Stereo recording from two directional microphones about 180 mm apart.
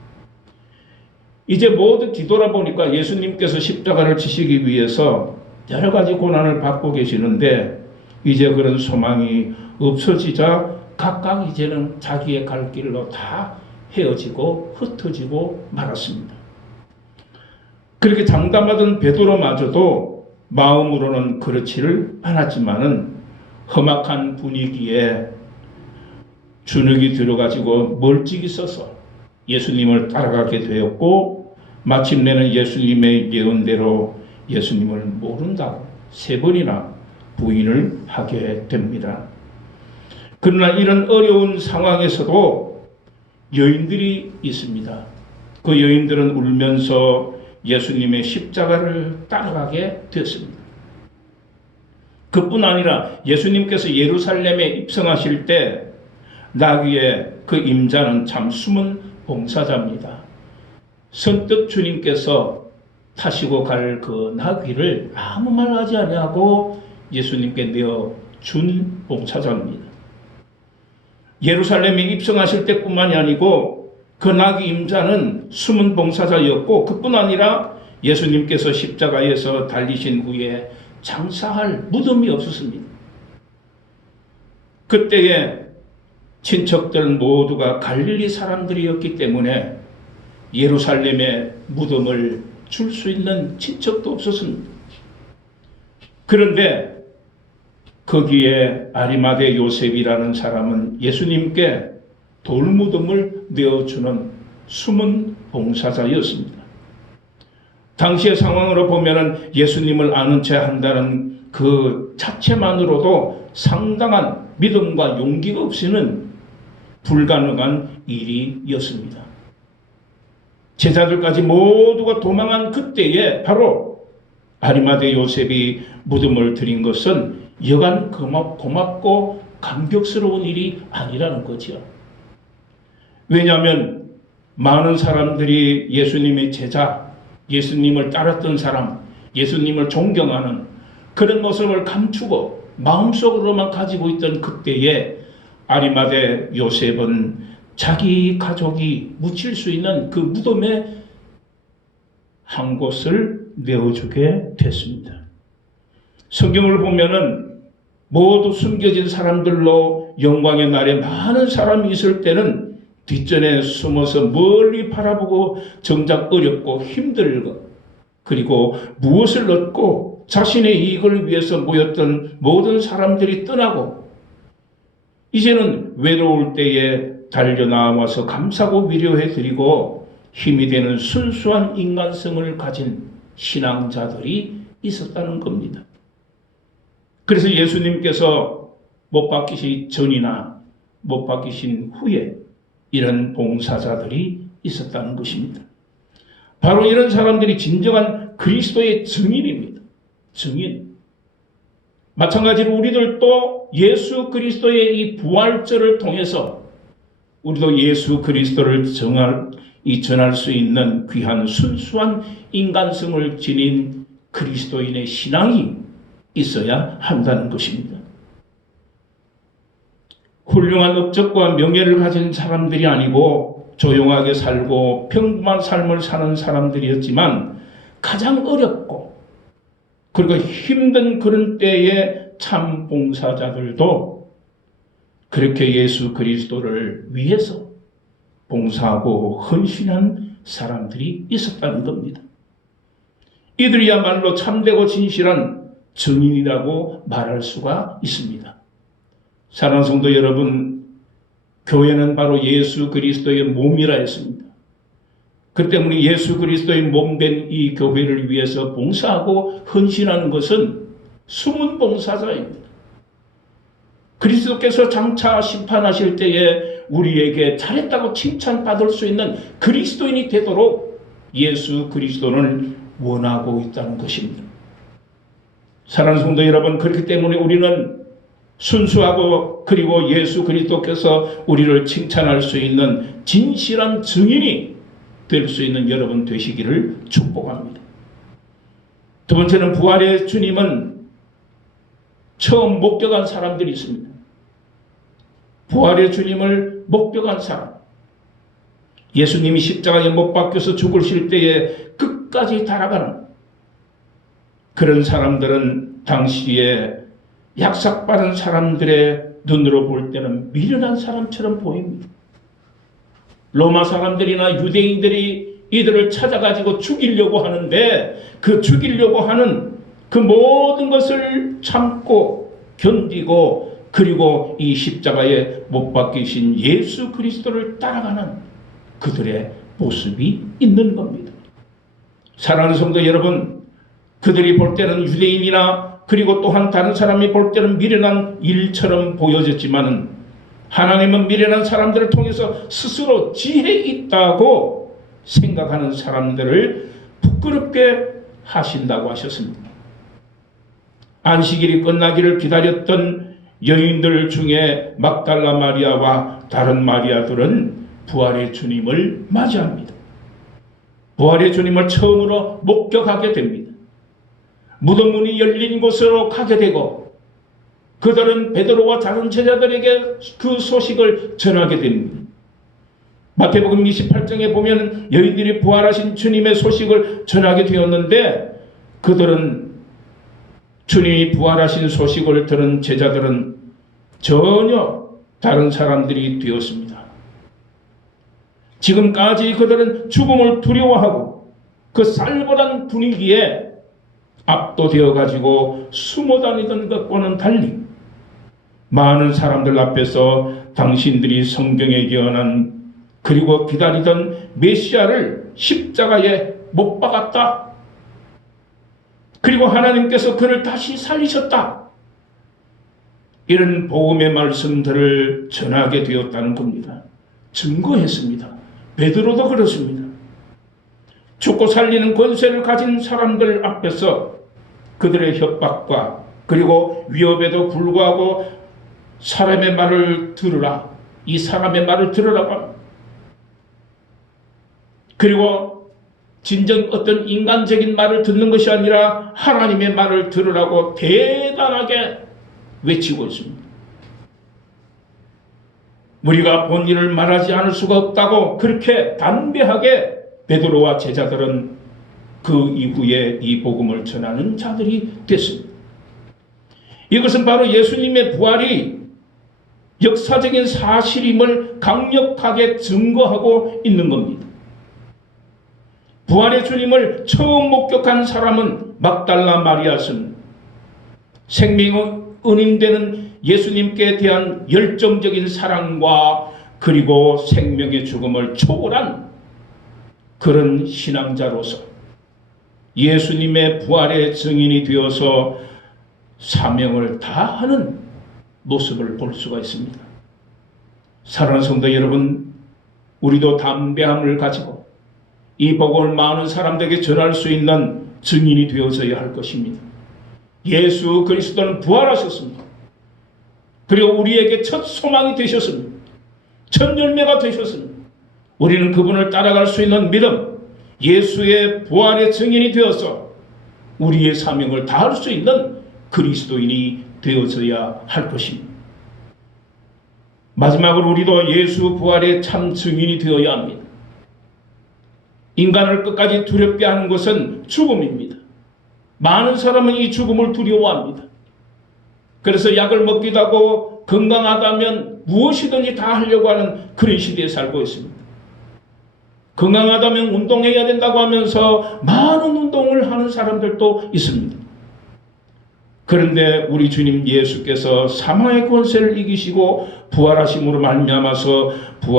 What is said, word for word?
이제 모두 뒤돌아보니까 예수님께서 십자가를 지시기 위해서 여러 가지 고난을 받고 계시는데 이제 그런 소망이 없어지자 각각 이제는 자기의 갈 길로 다 헤어지고 흩어지고 말았습니다. 그렇게 장담하던 베드로마저도 마음으로는 그렇지를 않았지만은 험악한 분위기에 주눅이 들어가지고 멀찍이 서서 예수님을 따라가게 되었고 마침내는 예수님의 예언대로 예수님을 모른다고 세 번이나 부인을 하게 됩니다. 그러나 이런 어려운 상황에서도 여인들이 있습니다. 그 여인들은 울면서 예수님의 십자가를 따라가게 됐습니다. 그뿐 아니라 예수님께서 예루살렘에 입성하실 때 나귀의 그 임자는 참 숨은 봉사자입니다. 선뜻 주님께서 타시고 갈 그 나귀를 아무 말 하지 아니하고 예수님께 내어준 봉사자입니다. 예루살렘에 입성하실 때뿐만이 아니고 그 나귀 임자는 숨은 봉사자였고 그뿐 아니라 예수님께서 십자가에서 달리신 후에 장사할 무덤이 없었습니다. 그때에 친척들 모두가 갈릴리 사람들이었기 때문에 예루살렘에 무덤을 줄 수 있는 친척도 없었습니다. 그런데 거기에 아리마대 요셉이라는 사람은 예수님께 돌무덤을 내어주는 숨은 봉사자였습니다. 당시의 상황으로 보면 예수님을 아는 채 한다는 그 자체만으로도 상당한 믿음과 용기가 없이는 불가능한 일이었습니다. 제자들까지 모두가 도망한 그때에 바로 아리마대 요셉이 무덤을 드린 것은 여간 고맙고 감격스러운 일이 아니라는 거죠. 왜냐하면 많은 사람들이 예수님의 제자, 예수님을 따랐던 사람, 예수님을 존경하는 그런 모습을 감추고 마음속으로만 가지고 있던 그때에 아리마대 요셉은 자기 가족이 묻힐 수 있는 그 무덤에 한 곳을 내어주게 됐습니다. 성경을 보면은 모두 숨겨진 사람들로 영광의 날에 많은 사람이 있을 때는 뒷전에 숨어서 멀리 바라보고 정작 어렵고 힘들고 그리고 무엇을 얻고 자신의 이익을 위해서 모였던 모든 사람들이 떠나고 이제는 외로울 때에 달려나와서 감사하고 위로해드리고 힘이 되는 순수한 인간성을 가진 신앙자들이 있었다는 겁니다. 그래서 예수님께서 못 박히시 전이나 못 박히신 후에 이런 봉사자들이 있었다는 것입니다. 바로 이런 사람들이 진정한 그리스도의 증인입니다. 증인. 마찬가지로 우리들도 예수 그리스도의 이 부활절을 통해서 우리도 예수 그리스도를 정할, 이 전할 수 있는 귀한 순수한 인간성을 지닌 그리스도인의 신앙이 있어야 한다는 것입니다. 훌륭한 업적과 명예를 가진 사람들이 아니고 조용하게 살고 평범한 삶을 사는 사람들이었지만 가장 어렵고 그리고 힘든 그런 때에 참 봉사자들도 그렇게 예수 그리스도를 위해서 봉사하고 헌신한 사람들이 있었다는 겁니다. 이들이야말로 참되고 진실한 증인이라고 말할 수가 있습니다. 사랑하는 성도 여러분, 교회는 바로 예수 그리스도의 몸이라 했습니다. 그 때문에 예수 그리스도의 몸된 이 교회를 위해서 봉사하고 헌신하는 것은 숨은 봉사자입니다. 그리스도께서 장차 심판하실 때에 우리에게 잘했다고 칭찬받을 수 있는 그리스도인이 되도록 예수 그리스도를 원하고 있다는 것입니다. 사랑하는 성도 여러분, 그렇기 때문에 우리는 순수하고 그리고 예수 그리스도께서 우리를 칭찬할 수 있는 진실한 증인이 될 수 있는 여러분 되시기를 축복합니다. 두 번째는 부활의 주님은 처음 목격한 사람들이 있습니다. 부활의 주님을 목격한 사람. 예수님이 십자가에 못 박혀서 죽으실 때에 끝까지 달아가는 그런 사람들은 당시에 약삭빠른 사람들의 눈으로 볼 때는 미련한 사람처럼 보입니다. 로마 사람들이나 유대인들이 이들을 찾아가지고 죽이려고 하는데 그 죽이려고 하는 그 모든 것을 참고 견디고 그리고 이 십자가에 못 박히신 예수 그리스도를 따라가는 그들의 모습이 있는 겁니다. 사랑하는 성도 여러분, 그들이 볼 때는 유대인이나 그리고 또한 다른 사람이 볼 때는 미련한 일처럼 보여졌지만은 하나님은 미련한 사람들을 통해서 스스로 지혜 있다고 생각하는 사람들을 부끄럽게 하신다고 하셨습니다. 안식일이 끝나기를 기다렸던 여인들 중에 막달라 마리아와 다른 마리아들은 부활의 주님을 맞이합니다. 부활의 주님을 처음으로 목격하게 됩니다. 무덤 문이 열린 곳으로 가게 되고 그들은 베드로와 다른 제자들에게 그 소식을 전하게 됩니다. 마태복음 이십팔 장에 보면 여인들이 부활하신 주님의 소식을 전하게 되었는데 그들은 주님이 부활하신 소식을 들은 제자들은 전혀 다른 사람들이 되었습니다. 지금까지 그들은 죽음을 두려워하고 그 살벌한 분위기에 압도되어 가지고 숨어 다니던 것과는 달리 많은 사람들 앞에서 당신들이 성경에 예언한 그리고 기다리던 메시아를 십자가에 못 박았다. 그리고 하나님께서 그를 다시 살리셨다. 이런 복음의 말씀들을 전하게 되었다는 겁니다. 증거했습니다. 베드로도 그렇습니다. 죽고 살리는 권세를 가진 사람들 앞에서 그들의 협박과 그리고 위협에도 불구하고 사람의 말을 들으라. 이 사람의 말을 들으라고 합니다. 그리고 진정 어떤 인간적인 말을 듣는 것이 아니라 하나님의 말을 들으라고 대단하게 외치고 있습니다. 우리가 본인을 말하지 않을 수가 없다고 그렇게 담대하게 베드로와 제자들은 그 이후에 이 복음을 전하는 자들이 됐습니다. 이것은 바로 예수님의 부활이 역사적인 사실임을 강력하게 증거하고 있는 겁니다. 부활의 주님을 처음 목격한 사람은 막달라 마리아였습니다. 생명의 은인되는 예수님께 대한 열정적인 사랑과 그리고 생명의 죽음을 초월한 그런 신앙자로서 예수님의 부활의 증인이 되어서 사명을 다하는 모습을 볼 수가 있습니다. 사랑하는 성도 여러분, 우리도 담대함을 가지고 이 복음을 많은 사람들에게 전할 수 있는 증인이 되어져야 할 것입니다. 예수 그리스도는 부활하셨습니다. 그리고 우리에게 첫 소망이 되셨습니다. 첫 열매가 되셨습니다. 우리는 그분을 따라갈 수 있는 믿음, 예수의 부활의 증인이 되어서 우리의 사명을 다할 수 있는 그리스도인이 되어져야 할 것입니다. 마지막으로 우리도 예수 부활의 참 증인이 되어야 합니다. 인간을 끝까지 두렵게 하는 것은 죽음입니다. 많은 사람은 이 죽음을 두려워합니다. 그래서 약을 먹기도 하고 건강하다면 무엇이든지 다 하려고 하는 그런 시대에 살고 있습니다. 건강하다면 운동해야 된다고 하면서 많은 운동을 하는 사람들도 있습니다. 그런데 우리 주님 예수께서 사망의 권세를 이기시고 부활하심으로 말미암아서 부활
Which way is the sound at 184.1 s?
45° left (ahead or behind).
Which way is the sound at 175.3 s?
45° left (ahead or behind).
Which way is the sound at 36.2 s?
45° left (ahead or behind).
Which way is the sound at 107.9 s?
45° left (ahead or behind).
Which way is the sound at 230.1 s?
45° left (ahead or behind).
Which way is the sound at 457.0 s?
45° left (ahead or behind).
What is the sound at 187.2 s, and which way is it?
A man's voice, 45° left (ahead or behind).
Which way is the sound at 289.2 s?
45° left (ahead or behind).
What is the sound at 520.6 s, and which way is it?
A man's voice, 45° left (ahead or behind).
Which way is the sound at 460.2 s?
45° left (ahead or behind).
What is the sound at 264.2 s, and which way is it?
A man's voice, 45° left (ahead or behind).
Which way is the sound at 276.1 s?
45° left (ahead or behind).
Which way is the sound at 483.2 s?
45° left (ahead or behind).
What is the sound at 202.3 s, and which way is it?
A man's voice, 45° left (ahead or behind).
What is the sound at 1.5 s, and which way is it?
Speech, 45° left (ahead or behind).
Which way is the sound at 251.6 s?
45° left (ahead or behind).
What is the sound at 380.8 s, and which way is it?
Speech, 45° left (ahead or behind).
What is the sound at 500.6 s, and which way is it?
A man's voice, 40° left (ahead or behind).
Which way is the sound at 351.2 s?
45° left (ahead or behind).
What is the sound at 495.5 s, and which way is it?
A man's voice, 45° left (ahead or behind).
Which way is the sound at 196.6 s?
45° left (ahead or behind).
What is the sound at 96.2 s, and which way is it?
A man's voice, 45° left (ahead or behind).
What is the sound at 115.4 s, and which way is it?
A man's voice, 45° left (ahead or behind).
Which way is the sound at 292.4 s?
45° left (ahead or behind).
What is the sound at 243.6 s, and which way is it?
A man's voice, 45° left (ahead or behind).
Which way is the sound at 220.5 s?
45° left (ahead or behind).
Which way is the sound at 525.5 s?
45° left (ahead or behind).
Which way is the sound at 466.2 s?
45° left (ahead or behind).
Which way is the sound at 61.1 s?
45° left (ahead or behind).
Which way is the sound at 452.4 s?
40° left (ahead or behind).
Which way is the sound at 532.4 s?
45° left (ahead or behind).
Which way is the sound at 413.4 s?
45° left (ahead or behind).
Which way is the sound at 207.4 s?
45° left (ahead or behind).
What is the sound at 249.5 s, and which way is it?
A man's voice, 45° left (ahead or behind).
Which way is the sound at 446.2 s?
40° left (ahead or behind).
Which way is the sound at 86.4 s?
45° left (ahead or behind).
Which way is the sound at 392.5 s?
45° left (ahead or behind).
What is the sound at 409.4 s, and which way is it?
Speech, 45° left (ahead or behind).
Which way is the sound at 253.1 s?
45° left (ahead or behind).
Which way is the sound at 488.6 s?
45° left (ahead or behind).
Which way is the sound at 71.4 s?
45° left (ahead or behind).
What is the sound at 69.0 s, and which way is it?
A man's voice, 45° left (ahead or behind).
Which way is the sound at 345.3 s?
45° left (ahead or behind).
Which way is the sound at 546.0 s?
45° left (ahead or behind).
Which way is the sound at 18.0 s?
45° left (ahead or behind).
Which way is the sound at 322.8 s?
45° left (ahead or behind).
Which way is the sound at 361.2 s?
45° left (ahead or behind).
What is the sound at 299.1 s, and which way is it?
A man's voice, 45° left (ahead or behind).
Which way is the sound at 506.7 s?
45° left (ahead or behind).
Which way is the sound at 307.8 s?
45° left (ahead or behind).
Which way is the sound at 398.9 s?
45° left (ahead or behind).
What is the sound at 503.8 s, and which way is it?
A man's voice, 45° left (ahead or behind).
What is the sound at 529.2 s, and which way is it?
A man's voice, 45° left (ahead or behind).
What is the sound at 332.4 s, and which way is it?
A man's voice, 45° left (ahead or behind).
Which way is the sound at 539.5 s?
45° left (ahead or behind).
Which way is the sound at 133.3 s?
45° left (ahead or behind).